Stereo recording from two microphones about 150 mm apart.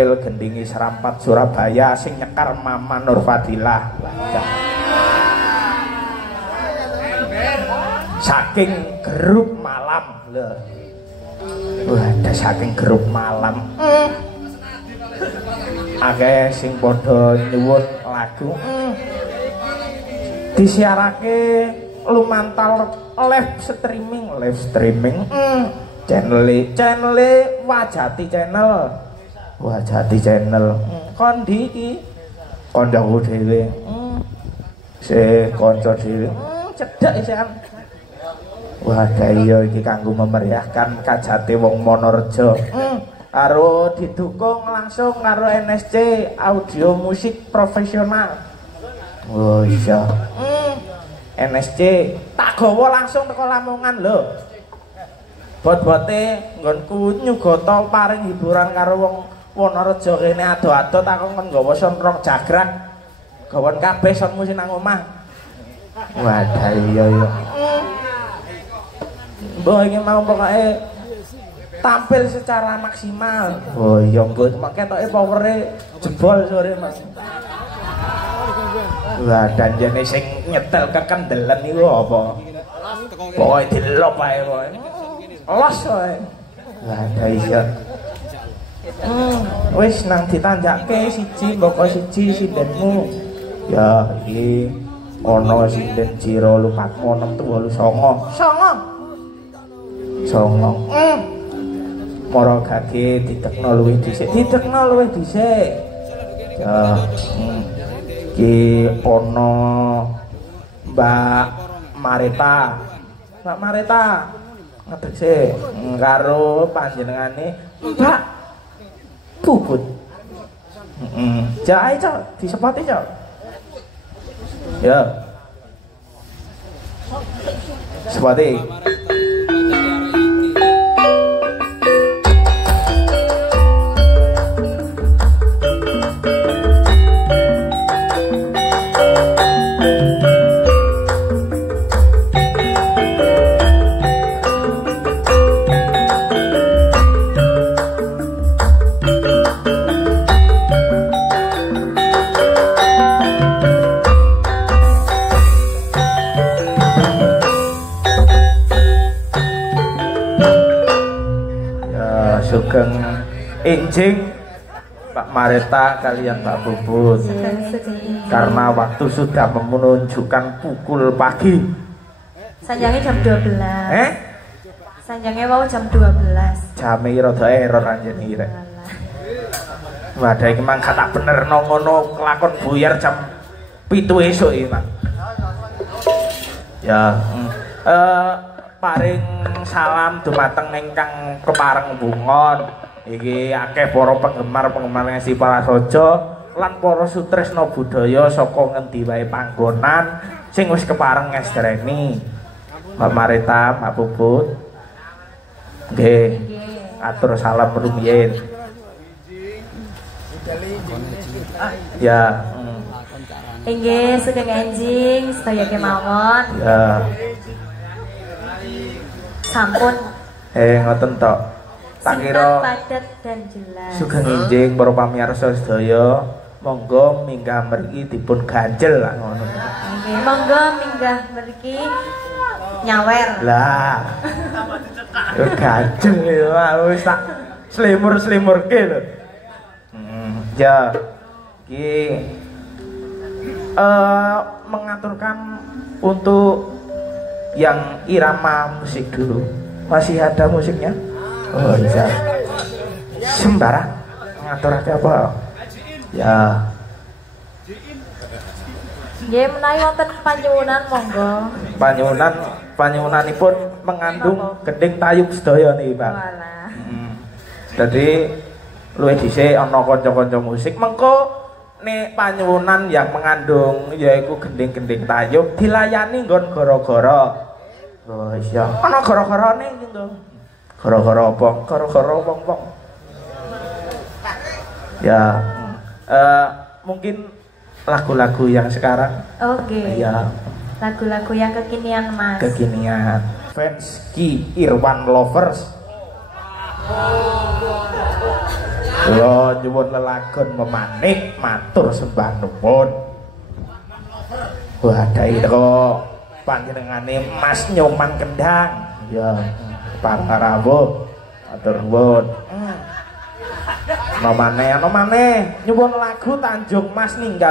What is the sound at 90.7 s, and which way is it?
Speech, 35° left (ahead or behind).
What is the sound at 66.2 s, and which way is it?
A man's voice, 30° left (ahead or behind).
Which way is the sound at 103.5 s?
40° left (ahead or behind).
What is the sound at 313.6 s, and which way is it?
Chuckle, 30° left (ahead or behind).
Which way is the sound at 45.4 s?
30° left (ahead or behind).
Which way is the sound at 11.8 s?
30° left (ahead or behind).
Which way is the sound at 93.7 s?
30° left (ahead or behind).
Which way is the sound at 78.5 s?
30° left (ahead or behind).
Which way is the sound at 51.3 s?
30° left (ahead or behind).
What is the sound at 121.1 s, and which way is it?
A woman's voice, 30° left (ahead or behind).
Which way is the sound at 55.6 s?
30° left (ahead or behind).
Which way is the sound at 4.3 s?
30° left (ahead or behind).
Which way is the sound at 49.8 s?
35° left (ahead or behind).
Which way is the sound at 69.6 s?
30° left (ahead or behind).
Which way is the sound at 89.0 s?
30° left (ahead or behind).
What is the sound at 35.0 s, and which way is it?
A man's voice, 30° left (ahead or behind).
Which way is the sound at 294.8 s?
30° left (ahead or behind).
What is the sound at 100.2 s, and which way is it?
Speech, 30° left (ahead or behind).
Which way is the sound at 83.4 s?
30° left (ahead or behind).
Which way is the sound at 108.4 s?
25° left (ahead or behind).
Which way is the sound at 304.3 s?
30° left (ahead or behind).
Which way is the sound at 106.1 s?
45° left (ahead or behind).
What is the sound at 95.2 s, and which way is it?
Speech, 40° left (ahead or behind).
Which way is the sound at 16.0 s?
30° left (ahead or behind).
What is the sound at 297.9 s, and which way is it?
Speech, 30° left (ahead or behind).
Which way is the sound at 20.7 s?
30° left (ahead or behind).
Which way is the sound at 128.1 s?
30° left (ahead or behind).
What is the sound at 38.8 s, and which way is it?
A man's voice, 30° left (ahead or behind).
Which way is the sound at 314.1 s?
30° left (ahead or behind).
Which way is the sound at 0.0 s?
30° left (ahead or behind).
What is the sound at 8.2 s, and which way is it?
Speech, 25° left (ahead or behind).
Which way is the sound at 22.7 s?
30° left (ahead or behind).